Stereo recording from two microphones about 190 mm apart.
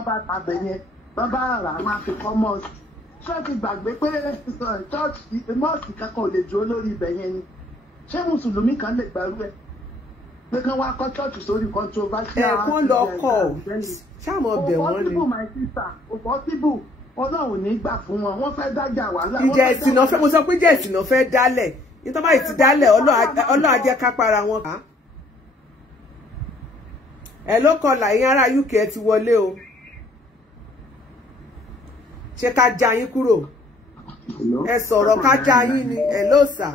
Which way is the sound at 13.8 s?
15° right (ahead or behind).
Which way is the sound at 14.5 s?
Centre (ahead or behind).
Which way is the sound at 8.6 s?
10° left (ahead or behind).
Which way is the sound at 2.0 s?
10° left (ahead or behind).